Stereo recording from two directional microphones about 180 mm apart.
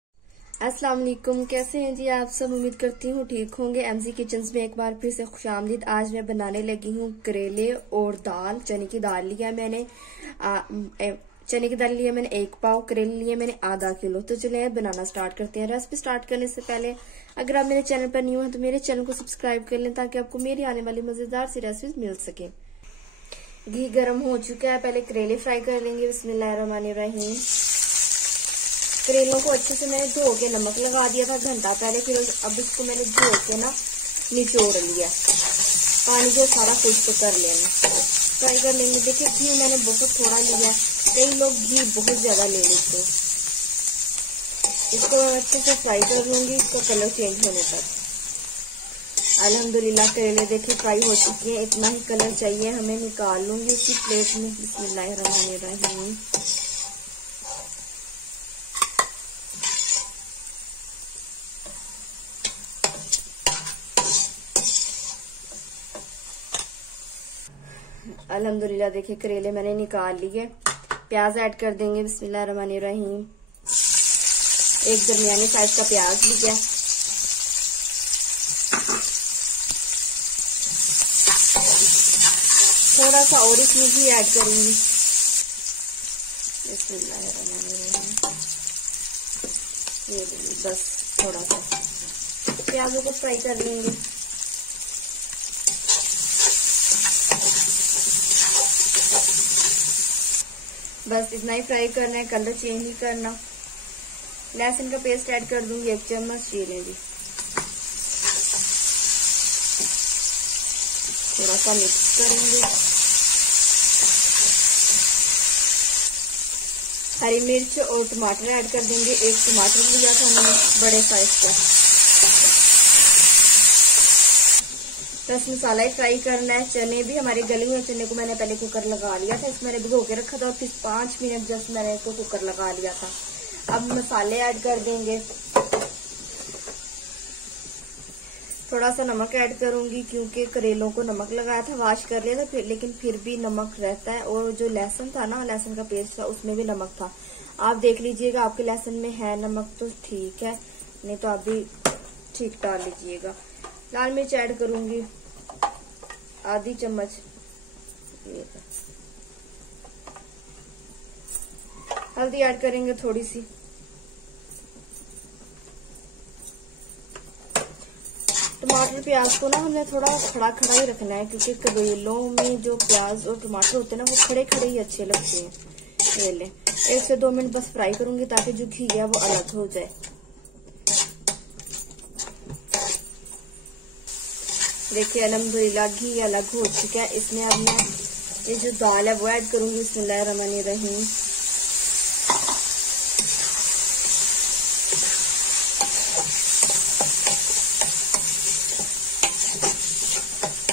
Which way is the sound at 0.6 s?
45° right (ahead or behind).